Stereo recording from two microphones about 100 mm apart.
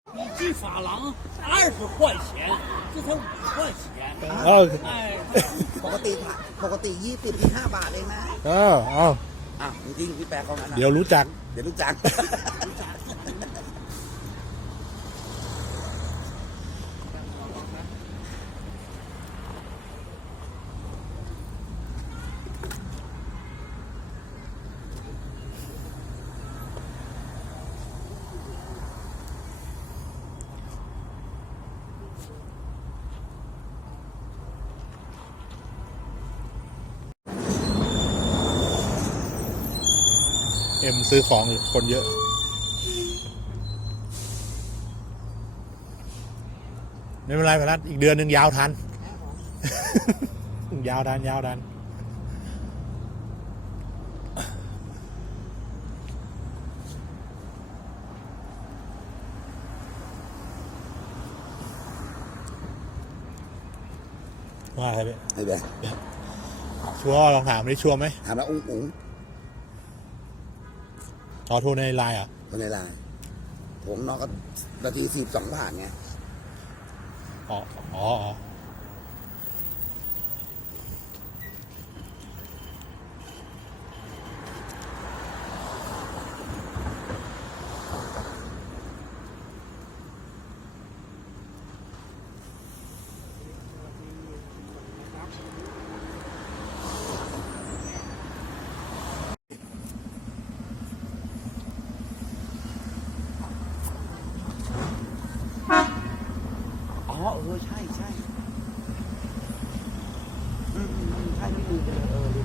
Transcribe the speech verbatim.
一级发廊二十块钱，这才五块钱。เอาปกติปกติยี่สิบห้าบาทเองนะเออเอาอ่ะจริงๆพี่แปะเขางั้นเดี๋ยวรู้จักเดี๋ยวรู้จักเอ็มซื้อของคนเยอะไม่เป็นไรพนัทอีกเดือนหนึ่งยาวทัน ยาวทันยาวทันว่าใครเนี่ยไอ้เบ๊ชัวร์ลองถามดิชัวร์ไหมถามแล้วอุ้งอุ้งต่อโทรในไลน์อ่ะโทรในไลน์ผมน้องก็นาทีสิบสองบาทไงอ๋ออ๋ออ๋อเออใช่ใช่อืมใช่ไม่ลืมเลยเออ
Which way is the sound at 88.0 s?
40° left (ahead or behind).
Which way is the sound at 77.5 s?
90° right.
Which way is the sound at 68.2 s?
45° right (ahead or behind).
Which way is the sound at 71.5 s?
90° right.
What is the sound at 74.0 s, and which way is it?
Speech, 50° right (ahead or behind).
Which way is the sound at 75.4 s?
35° right (ahead or behind).